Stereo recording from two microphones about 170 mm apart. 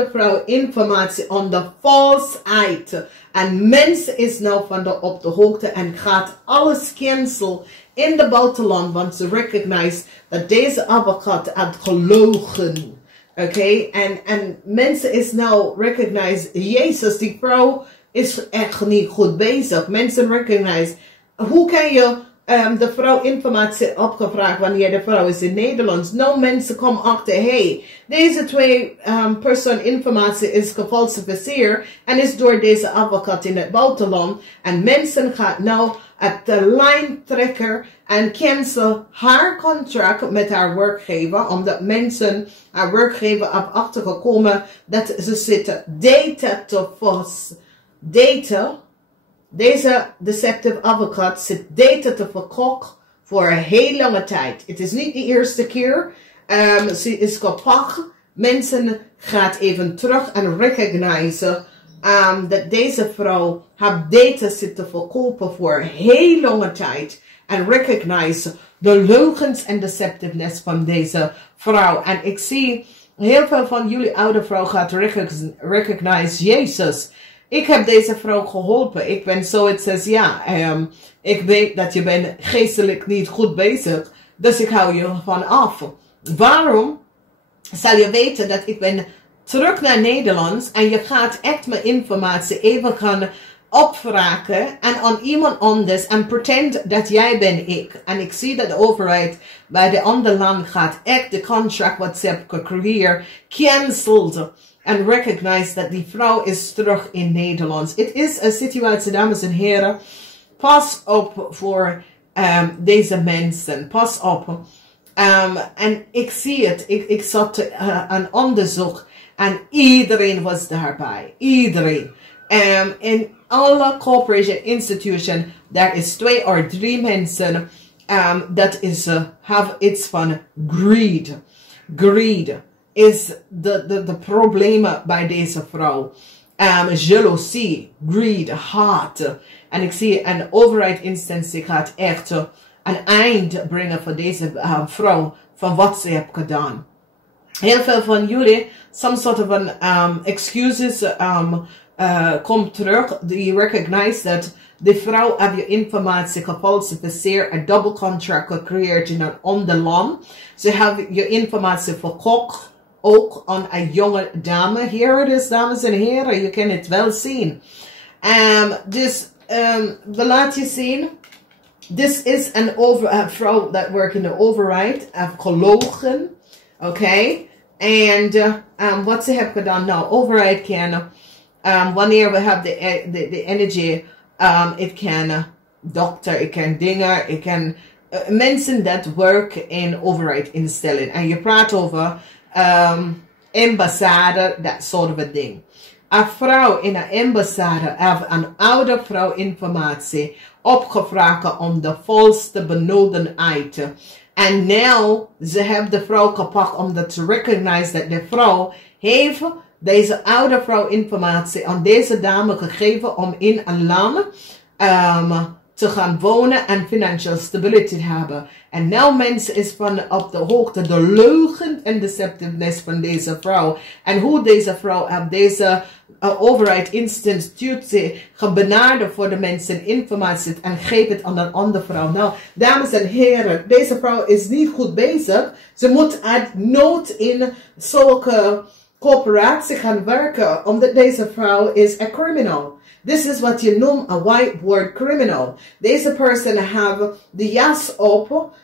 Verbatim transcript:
Vrouw informatie onder valsheid. En mens is nou van de op de hoogte en gaat alles cancel in de buitenland, want ze recognize dat deze advocaat had gelogen. Oké, okay? en, en mensen is nou recognize, Jezus, die vrouw is echt niet goed bezig. Mensen recognize, hoe kan je um, de vrouw informatie opgevraagd wanneer de vrouw is in Nederland? Nou, mensen komen achter, hey, deze twee um, persoon informatie is gefalsificeerd en is door deze advocaat in het buitenland. En mensen gaan nou uit de lijn trekken en cancel haar contract met haar werkgever, omdat mensen haar werkgever op achtergekomen dat ze zitten data te vast. Data, deze deceptive advocaat zit data te verkopen voor een heel lange tijd. Het is niet de eerste keer. Um, ze is gepakt. Mensen gaan even terug en recognizen um, dat deze vrouw haar data zit te verkopen voor een heel lange tijd. En recognize de leugens en deceptiveness van deze vrouw. En ik zie heel veel van jullie oude vrouw gaat recognize Jezus. Ik heb deze vrouw geholpen. Ik ben zoiets als, ja, um, ik weet dat je bent geestelijk niet goed bezig. Dus ik hou je van af. Waarom? Zal je weten dat ik ben terug naar Nederland. En je gaat echt mijn informatie even gaan opvragen. En aan iemand anders. En pretend dat jij ben ik. En ik zie dat de overheid bij de andere land gaat echt de contract wat ze hebben gecreëerd cancelled. En recognize dat die vrouw is terug in Nederland. Het is een situatie, dames en heren. Pas op voor um, deze mensen. Pas op. Um, en ik zie het. Ik, ik zat uh, aan onderzoek. En iedereen was daarbij. Iedereen. Um, in alle corporation institutions. Daar is twee of drie mensen. Um, dat is uh, have iets van greed. Greed. Is de, de, de problemen bij deze vrouw. Um, jaloezie, greed, haat. En ik zie een overheidsinstantie gaat echt uh, een eind brengen voor deze uh, vrouw van wat ze heeft gedaan. Heel veel van jullie, some sort of an, um, excuses um, uh, komt terug. Die recognize dat de vrouw heeft je informatie gefalsificeerd, een double contract gecreëerd in een ander land. Ze hebben je informatie verkocht. Ook aan een jonge dame. Hier het is, dames en heren. Je kan het wel zien. Um, dus, um, we laten je zien. Dit is een over, uh, vrouw dat werkt in de overheid. Heeft gelogen. Oké. Okay? En uh, um, wat ze hebben gedaan. Nou, overheid kan. Um, wanneer we hebben de, de, de energie. Um, ik kan uh, dokter. Ik kan dingen. Ik kan uh, mensen dat werken in overheid instellen. En je praat over. Um, ambassade, that sort of a thing. Een vrouw in een ambassade heeft een oude vrouw informatie opgevraagd om de volste benodigdheid. En nu, ze hebben de vrouw gepakt om dat te recognize dat de vrouw heeft deze oude vrouw informatie aan deze dame gegeven om in een land um, te gaan wonen en financial stability te hebben. En nu mensen is van op de hoogte de leugen en deceptiveness van deze vrouw. En hoe deze vrouw op deze uh, overheid institutie gebenaderd voor de mensen informatie en geeft het aan een andere vrouw. Nou, dames en heren, deze vrouw is niet goed bezig. Ze moet uit nood in zulke corporatie gaan werken, omdat deze vrouw is een criminal. This is what you noem a white word criminal. Deze person have de jas op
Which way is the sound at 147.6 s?
40° left (ahead or behind).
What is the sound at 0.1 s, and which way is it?
Speech, 45° left (ahead or behind).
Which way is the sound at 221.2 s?
40° left (ahead or behind).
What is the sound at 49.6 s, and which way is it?
Speech, 50° left (ahead or behind).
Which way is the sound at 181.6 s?
40° left (ahead or behind).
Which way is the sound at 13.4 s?
50° left (ahead or behind).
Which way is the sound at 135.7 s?
40° left (ahead or behind).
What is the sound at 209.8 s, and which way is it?
Speech, 40° left (ahead or behind).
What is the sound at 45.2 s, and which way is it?
Speech, 40° left (ahead or behind).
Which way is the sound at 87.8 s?
40° left (ahead or behind).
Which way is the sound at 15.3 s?
40° left (ahead or behind).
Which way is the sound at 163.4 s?
40° left (ahead or behind).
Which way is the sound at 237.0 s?
40° left (ahead or behind).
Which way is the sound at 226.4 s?
35° left (ahead or behind).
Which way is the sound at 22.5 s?
45° left (ahead or behind).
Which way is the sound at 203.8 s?
40° left (ahead or behind).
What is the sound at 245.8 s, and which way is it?
Speech, 40° left (ahead or behind).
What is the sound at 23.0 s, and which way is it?
Speech, 45° left (ahead or behind).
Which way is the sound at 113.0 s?
40° left (ahead or behind).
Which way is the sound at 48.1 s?
45° left (ahead or behind).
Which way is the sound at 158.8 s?
40° left (ahead or behind).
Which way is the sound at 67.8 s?
40° left (ahead or behind).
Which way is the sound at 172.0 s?
50° left (ahead or behind).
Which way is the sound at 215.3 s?
40° left (ahead or behind).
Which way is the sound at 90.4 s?
35° left (ahead or behind).